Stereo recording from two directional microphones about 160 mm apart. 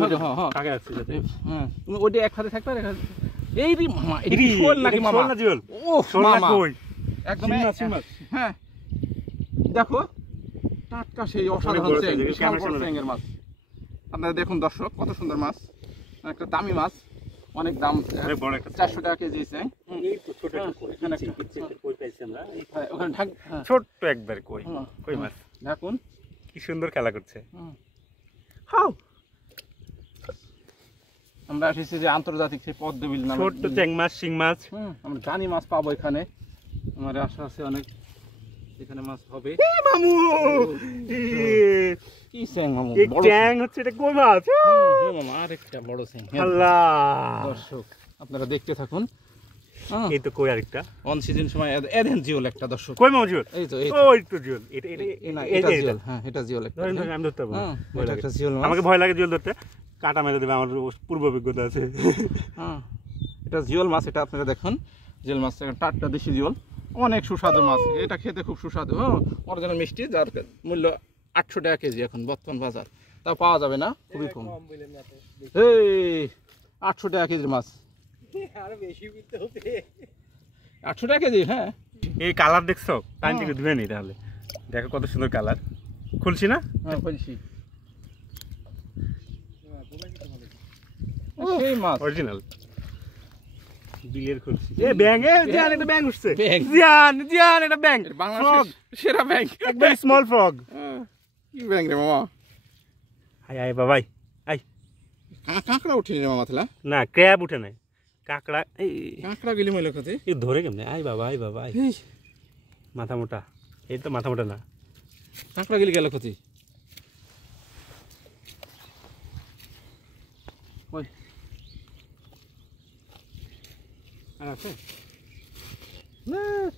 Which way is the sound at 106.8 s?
5° left (ahead or behind).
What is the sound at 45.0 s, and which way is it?
Speech, 50° left (ahead or behind).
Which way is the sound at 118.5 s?
85° left.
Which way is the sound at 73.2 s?
35° left (ahead or behind).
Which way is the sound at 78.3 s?
45° left (ahead or behind).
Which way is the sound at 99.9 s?
25° left (ahead or behind).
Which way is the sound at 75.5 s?
15° left (ahead or behind).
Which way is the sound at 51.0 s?
55° left (ahead or behind).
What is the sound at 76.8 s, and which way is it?
Speech, 25° left (ahead or behind).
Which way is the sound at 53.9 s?
10° right (ahead or behind).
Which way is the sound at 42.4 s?
30° left (ahead or behind).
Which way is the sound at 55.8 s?
25° left (ahead or behind).